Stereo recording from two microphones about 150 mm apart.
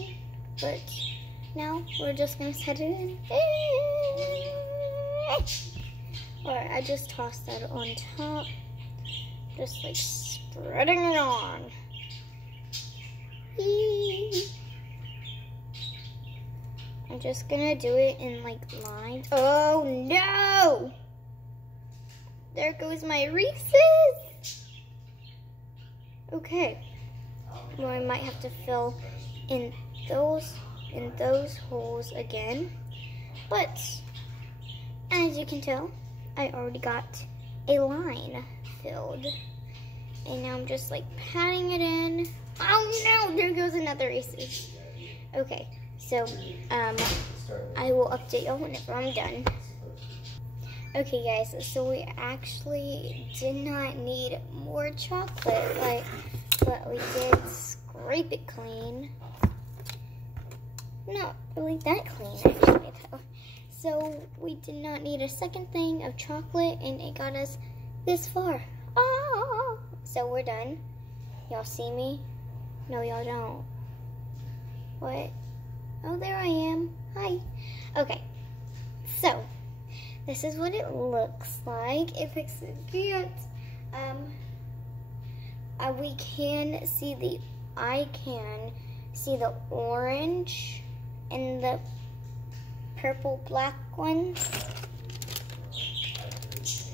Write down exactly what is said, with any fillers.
But now we're just gonna set it in. Alright, I just tossed that on top. Just like spreading it on. I'm just gonna do it in like lines. Oh no! There goes my Reese's! Okay. Well, I might have to fill in those in those holes again. But as you can tell, I already got a line filled. And now I'm just like patting it in. Oh no, there goes another Reese's. Okay, so um, I will update y'all whenever I'm done. Okay guys, so we actually did not need more chocolate, like, but we did scrape it clean. Not really that clean actually though. So we did not need a second thing of chocolate and it got us this far. Ah! So we're done. Y'all see me? No, y'all don't. What? Oh, there I am. Hi. Okay. So, this is what it looks like. If it's cute, um, uh, we can see the, I can see the orange and the purple black ones.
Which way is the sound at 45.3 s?
25° left (ahead or behind).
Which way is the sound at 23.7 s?
20° left (ahead or behind).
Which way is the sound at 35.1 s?
25° left (ahead or behind).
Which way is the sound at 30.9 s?
20° left (ahead or behind).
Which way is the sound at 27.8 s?
20° left (ahead or behind).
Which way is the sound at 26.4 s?
20° left (ahead or behind).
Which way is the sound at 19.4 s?
20° left (ahead or behind).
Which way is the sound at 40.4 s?
20° left (ahead or behind).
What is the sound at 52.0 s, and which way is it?
A child's voice, 20° left (ahead or behind).